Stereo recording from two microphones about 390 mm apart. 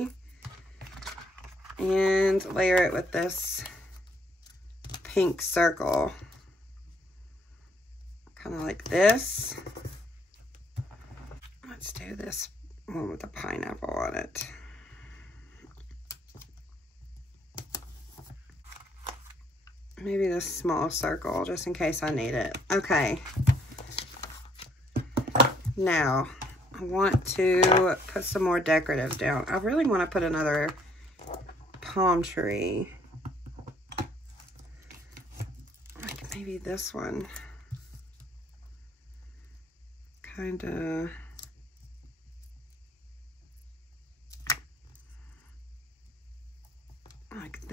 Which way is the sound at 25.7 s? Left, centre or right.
Centre.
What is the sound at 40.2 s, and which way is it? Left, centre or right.
Speech, centre.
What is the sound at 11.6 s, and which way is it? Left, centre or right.
Speech, centre.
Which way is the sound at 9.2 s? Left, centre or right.
Left.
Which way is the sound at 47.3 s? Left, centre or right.
Centre.